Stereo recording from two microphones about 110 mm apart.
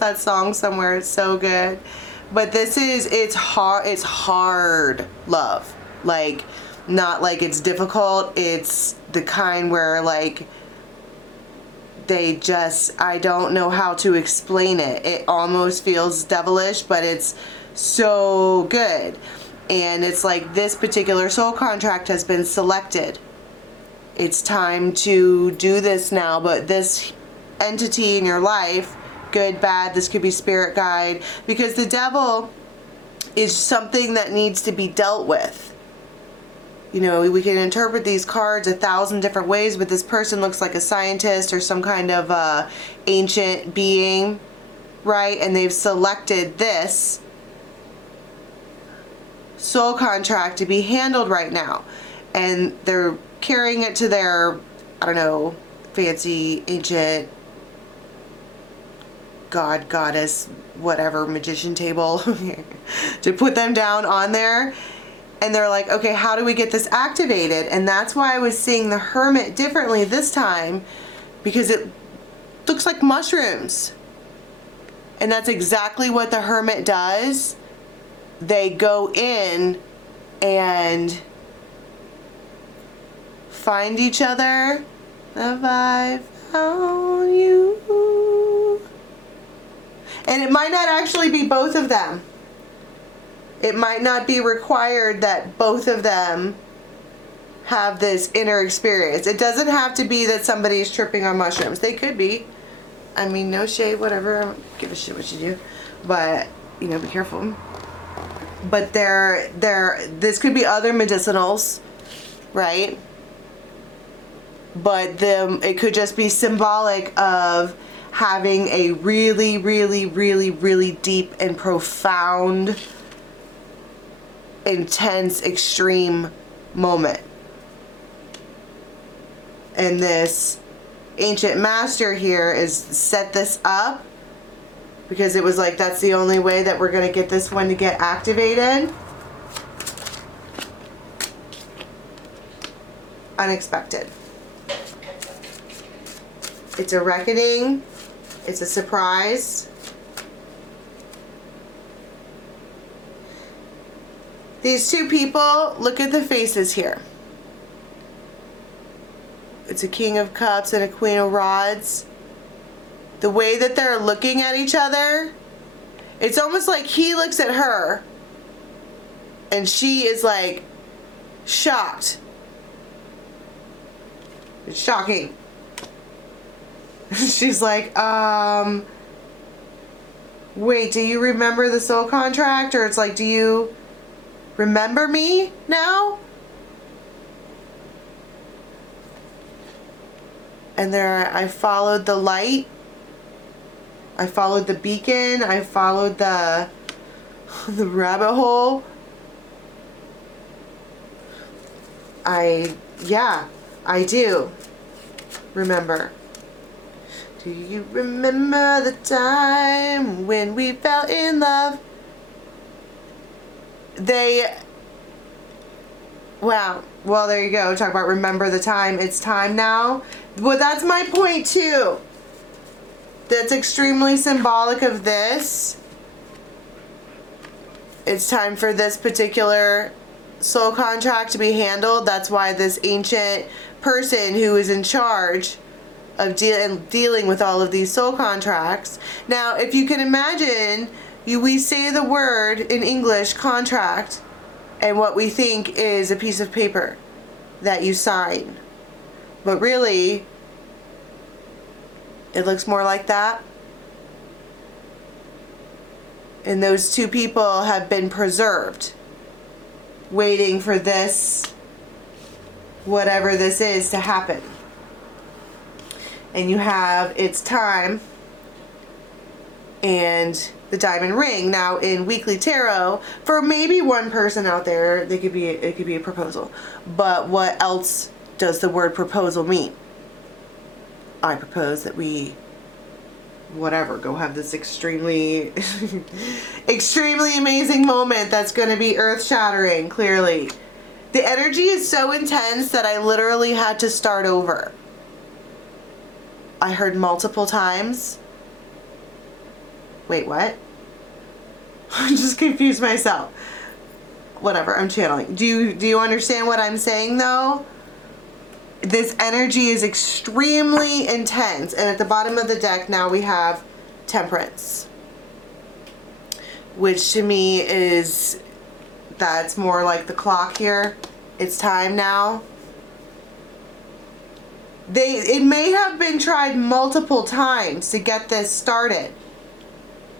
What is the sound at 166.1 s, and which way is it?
Speech, 30° left (ahead or behind).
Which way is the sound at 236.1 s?
25° left (ahead or behind).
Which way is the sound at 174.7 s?
20° left (ahead or behind).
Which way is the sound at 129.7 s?
25° left (ahead or behind).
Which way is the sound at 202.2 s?
25° left (ahead or behind).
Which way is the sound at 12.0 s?
30° left (ahead or behind).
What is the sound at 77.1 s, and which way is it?
Speech, 30° left (ahead or behind).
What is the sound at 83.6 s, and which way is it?
A woman's voice, 30° left (ahead or behind).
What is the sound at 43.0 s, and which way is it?
Speech, 70° left (ahead or behind).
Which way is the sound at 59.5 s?
25° left (ahead or behind).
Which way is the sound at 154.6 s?
25° left (ahead or behind).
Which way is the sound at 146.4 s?
25° left (ahead or behind).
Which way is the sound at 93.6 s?
25° left (ahead or behind).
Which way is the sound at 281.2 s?
25° left (ahead or behind).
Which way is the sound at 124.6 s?
30° left (ahead or behind).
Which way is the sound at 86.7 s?
50° left (ahead or behind).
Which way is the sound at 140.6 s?
15° left (ahead or behind).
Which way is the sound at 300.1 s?
25° left (ahead or behind).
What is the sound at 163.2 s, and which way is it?
A woman's voice, 30° left (ahead or behind).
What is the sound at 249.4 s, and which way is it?
Speech, 25° left (ahead or behind).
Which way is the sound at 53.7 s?
70° left (ahead or behind).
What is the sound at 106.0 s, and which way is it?
Speech, 25° left (ahead or behind).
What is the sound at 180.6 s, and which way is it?
Speech, 20° left (ahead or behind).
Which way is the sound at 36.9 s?
30° left (ahead or behind).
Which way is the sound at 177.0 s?
20° left (ahead or behind).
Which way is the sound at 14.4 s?
60° left (ahead or behind).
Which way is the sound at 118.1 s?
25° left (ahead or behind).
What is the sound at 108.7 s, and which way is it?
A woman's voice, 20° left (ahead or behind).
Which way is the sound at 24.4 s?
30° left (ahead or behind).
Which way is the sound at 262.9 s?
20° left (ahead or behind).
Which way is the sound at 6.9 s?
30° left (ahead or behind).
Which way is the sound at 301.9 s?
25° left (ahead or behind).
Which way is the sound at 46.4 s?
65° left (ahead or behind).